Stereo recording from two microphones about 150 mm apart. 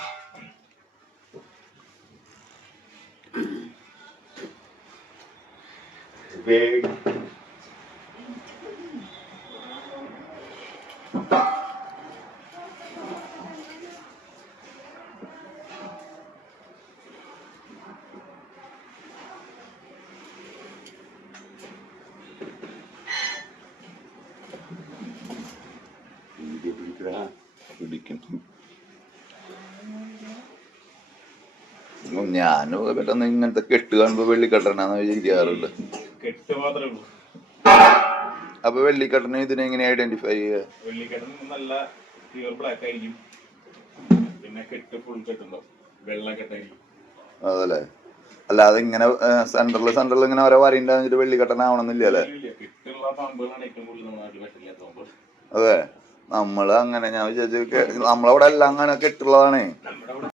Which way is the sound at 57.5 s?
35° left (ahead or behind).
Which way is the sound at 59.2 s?
20° left (ahead or behind).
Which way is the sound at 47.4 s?
20° left (ahead or behind).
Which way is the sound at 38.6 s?
5° left (ahead or behind).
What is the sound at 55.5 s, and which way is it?
A man's voice, 35° left (ahead or behind).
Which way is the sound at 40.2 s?
5° left (ahead or behind).